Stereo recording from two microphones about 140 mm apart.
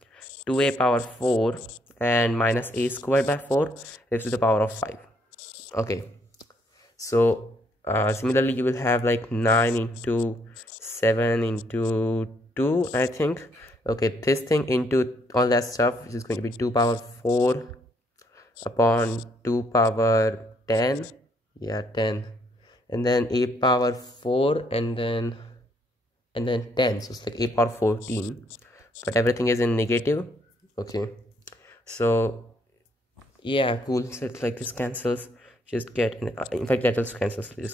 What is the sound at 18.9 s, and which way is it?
Speech, 15° left (ahead or behind).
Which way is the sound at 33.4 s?
35° left (ahead or behind).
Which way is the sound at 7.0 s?
20° left (ahead or behind).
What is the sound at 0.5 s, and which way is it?
Speech, 5° left (ahead or behind).